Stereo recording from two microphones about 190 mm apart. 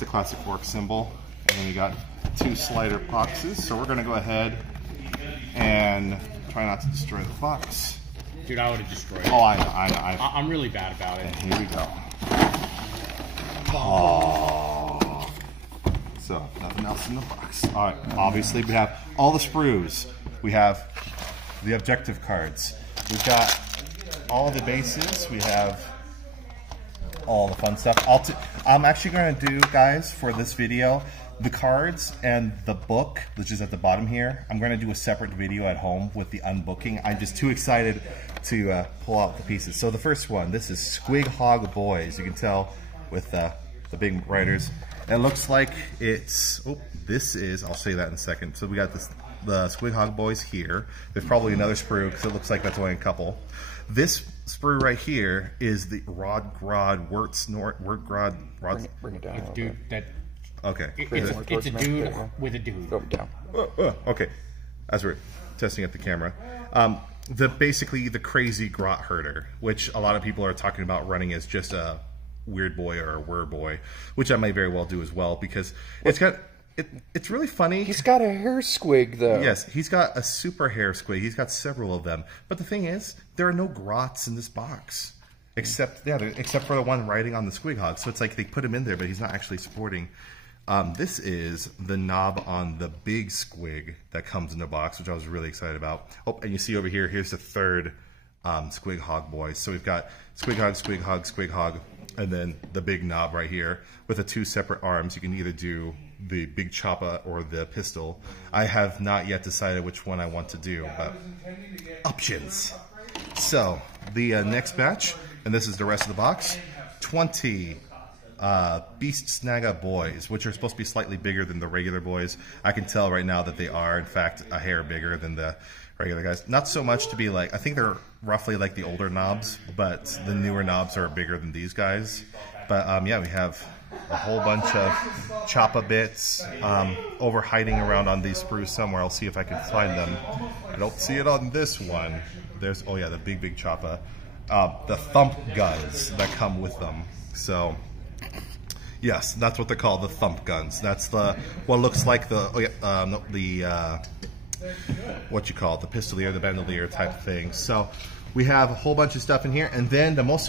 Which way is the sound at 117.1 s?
75° left (ahead or behind).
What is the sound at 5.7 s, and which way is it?
Speech, 35° left (ahead or behind).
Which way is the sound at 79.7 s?
55° left (ahead or behind).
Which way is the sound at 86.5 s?
45° left (ahead or behind).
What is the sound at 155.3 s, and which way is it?
A man's voice, 55° left (ahead or behind).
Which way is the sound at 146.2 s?
45° left (ahead or behind).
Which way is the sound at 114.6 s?
75° left (ahead or behind).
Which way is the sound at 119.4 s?
60° left (ahead or behind).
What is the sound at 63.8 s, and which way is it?
Speech, 70° left (ahead or behind).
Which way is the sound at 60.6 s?
65° left (ahead or behind).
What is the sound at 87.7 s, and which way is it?
Speech, 55° left (ahead or behind).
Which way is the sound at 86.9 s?
60° left (ahead or behind).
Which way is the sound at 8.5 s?
50° right (ahead or behind).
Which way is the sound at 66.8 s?
65° left (ahead or behind).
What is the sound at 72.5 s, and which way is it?
Speech, 70° left (ahead or behind).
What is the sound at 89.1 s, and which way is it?
Speech, 50° left (ahead or behind).